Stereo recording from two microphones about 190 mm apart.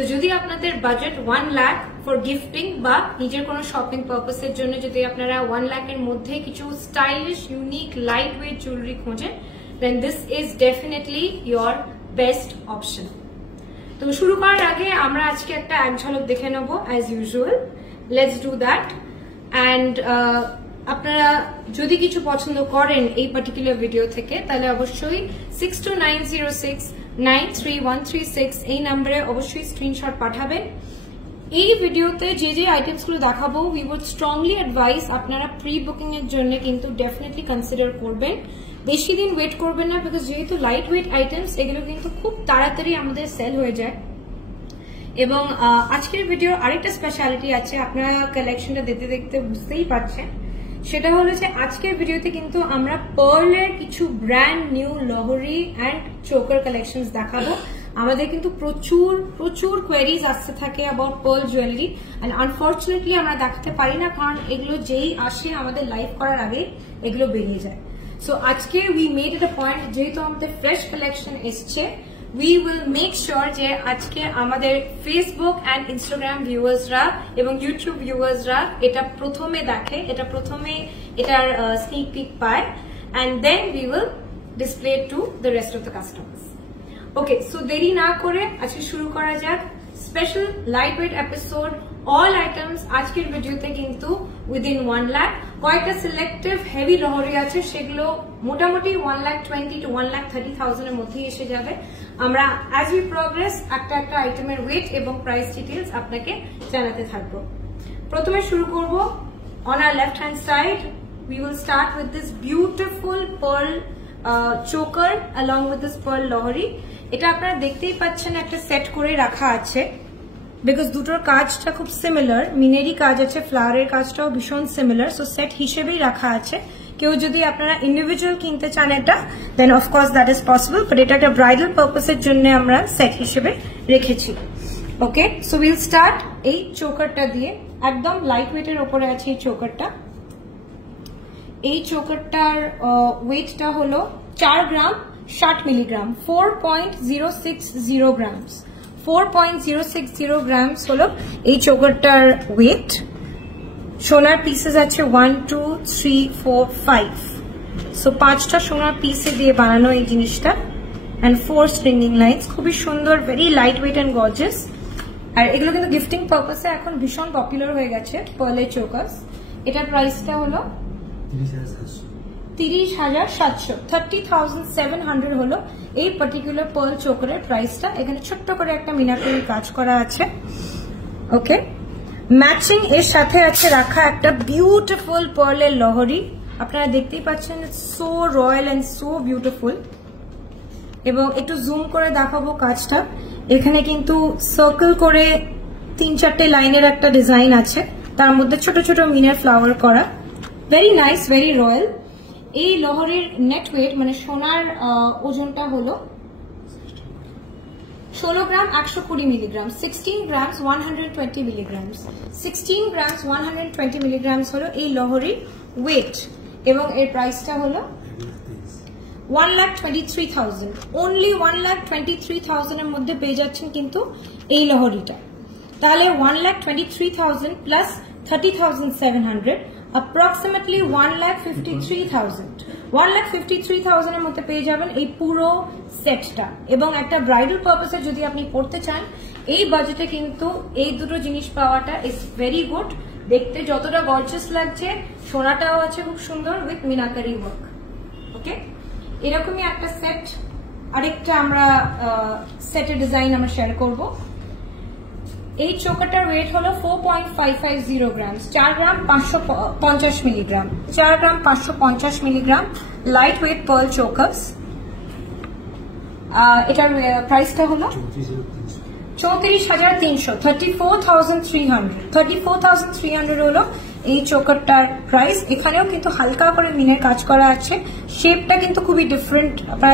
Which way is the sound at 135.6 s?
15° right (ahead or behind).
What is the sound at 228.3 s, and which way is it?
A woman's voice, 25° right (ahead or behind).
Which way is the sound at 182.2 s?
15° right (ahead or behind).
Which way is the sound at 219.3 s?
25° right (ahead or behind).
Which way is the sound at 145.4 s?
20° right (ahead or behind).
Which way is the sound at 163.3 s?
10° right (ahead or behind).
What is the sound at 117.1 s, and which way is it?
A woman's voice, 10° right (ahead or behind).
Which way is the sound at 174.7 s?
20° right (ahead or behind).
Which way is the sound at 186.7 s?
15° right (ahead or behind).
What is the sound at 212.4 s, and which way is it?
A woman's voice, 20° right (ahead or behind).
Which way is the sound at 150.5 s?
20° right (ahead or behind).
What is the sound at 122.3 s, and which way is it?
A woman's voice, 15° right (ahead or behind).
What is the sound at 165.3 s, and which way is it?
A woman's voice, 15° right (ahead or behind).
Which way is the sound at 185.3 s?
15° right (ahead or behind).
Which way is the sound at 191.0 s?
20° right (ahead or behind).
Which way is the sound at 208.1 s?
25° right (ahead or behind).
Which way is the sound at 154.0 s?
15° right (ahead or behind).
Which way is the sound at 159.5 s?
10° right (ahead or behind).